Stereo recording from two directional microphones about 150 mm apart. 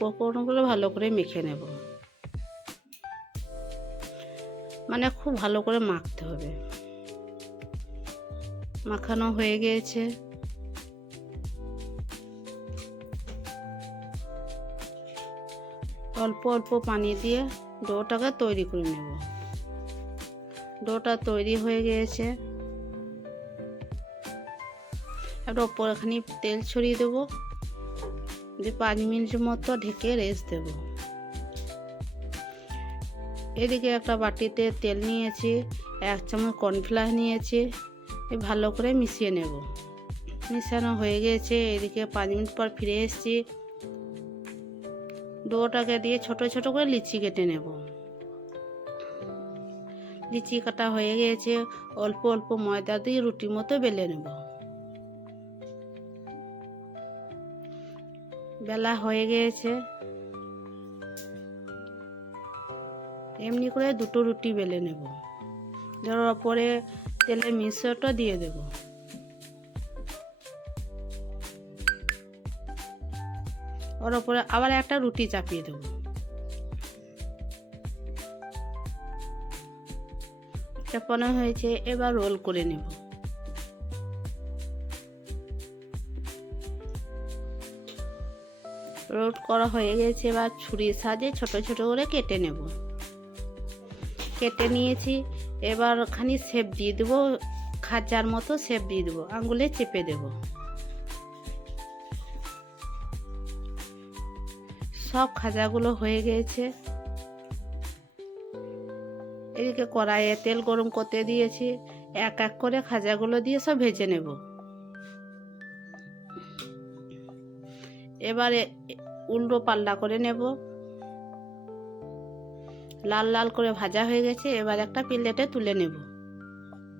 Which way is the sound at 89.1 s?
5° right (ahead or behind).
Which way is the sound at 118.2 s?
10° right (ahead or behind).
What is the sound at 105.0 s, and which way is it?
A woman's voice, 10° right (ahead or behind).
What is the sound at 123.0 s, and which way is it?
Speech, 10° right (ahead or behind).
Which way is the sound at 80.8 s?
5° right (ahead or behind).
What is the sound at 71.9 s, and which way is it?
Music, 75° right (ahead or behind).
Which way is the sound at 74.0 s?
5° right (ahead or behind).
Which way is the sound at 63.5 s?
5° right (ahead or behind).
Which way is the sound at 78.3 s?
Centre (ahead or behind).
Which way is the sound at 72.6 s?
Centre (ahead or behind).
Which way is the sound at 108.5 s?
Centre (ahead or behind).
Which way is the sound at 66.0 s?
10° right (ahead or behind).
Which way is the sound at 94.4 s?
10° right (ahead or behind).